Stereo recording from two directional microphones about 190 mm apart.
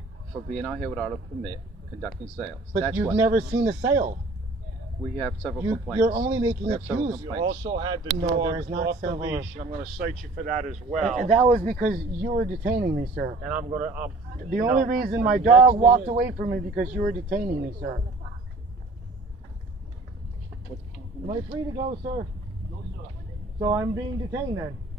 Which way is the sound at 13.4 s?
5° right (ahead or behind).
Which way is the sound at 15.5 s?
45° right (ahead or behind).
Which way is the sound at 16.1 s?
50° right (ahead or behind).